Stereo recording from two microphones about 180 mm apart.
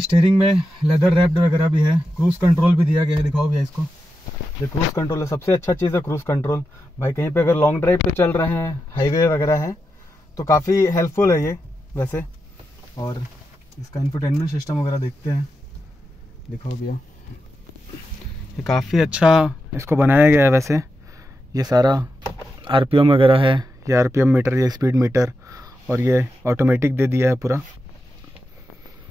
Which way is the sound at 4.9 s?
15° left (ahead or behind).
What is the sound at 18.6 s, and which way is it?
Speech, centre (ahead or behind).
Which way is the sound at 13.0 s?
20° left (ahead or behind).